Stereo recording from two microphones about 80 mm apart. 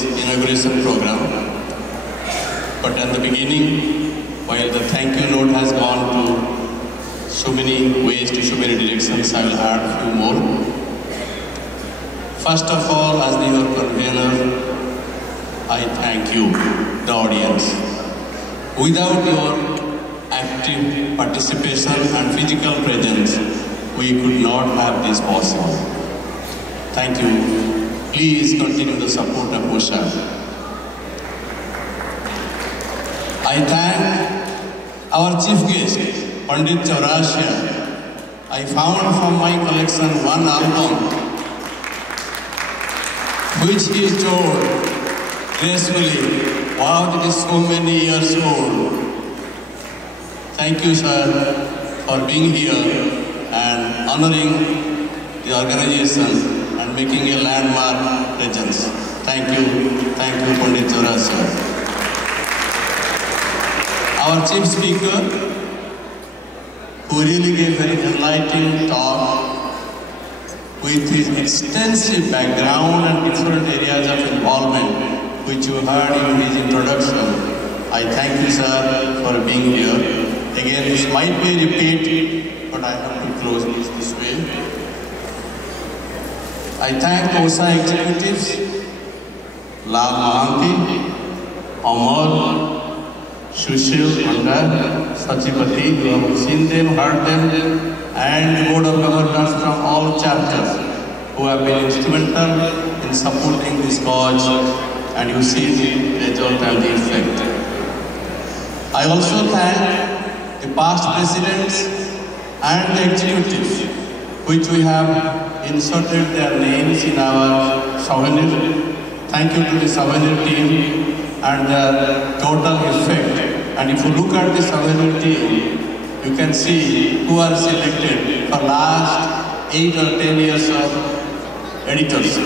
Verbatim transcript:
inauguration program. But at the beginning, while the thank you note has gone to so many ways, to so many directions, I will add a few more. First of all, as the your convener, I thank you, the audience. Without your active participation and physical presence, we could not have this possible. Thank you. Please continue the support of Mosha. I thank our chief guest, Pandit Chaurashia. I found from my collection one album which he told gracefully, wow, it is so many years old. Thank you, sir, for being here and honoring the organization and making a landmark presence. Thank you, thank you, Pandit Chaurashia. Our chief speaker, who really gave very enlightening talk with his extensive background and different areas of involvement, which you heard in his introduction. I thank you, sir, for being here. Again, this might be repeated, but I have to close this this way. I thank OSA executives, Lal Mahanti, Amar, Sushil, Manda, Sachipati, who have seen them, heard them, and the Board of Governors from all chapters who have been instrumental in supporting this cause, and you see the result and the effect. I also thank the past presidents and the executives, which we have inserted their names in our souvenir. Thank you to the souvenir team and the total effect. And if you look at the souvenir team, you can see who are selected for last eight or ten years of editors.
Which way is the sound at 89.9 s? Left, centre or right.
Left.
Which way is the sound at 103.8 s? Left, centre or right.
Centre.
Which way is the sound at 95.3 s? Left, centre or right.
Left.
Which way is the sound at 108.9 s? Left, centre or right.
Centre.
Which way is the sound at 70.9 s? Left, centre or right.
Left.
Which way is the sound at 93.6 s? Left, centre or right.
Left.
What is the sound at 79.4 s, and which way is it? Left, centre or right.
A man's voice, left.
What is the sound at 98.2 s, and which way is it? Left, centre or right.
Speech, left.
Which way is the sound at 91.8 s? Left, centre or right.
Left.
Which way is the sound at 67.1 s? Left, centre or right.
Left.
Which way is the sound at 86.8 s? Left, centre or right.
Left.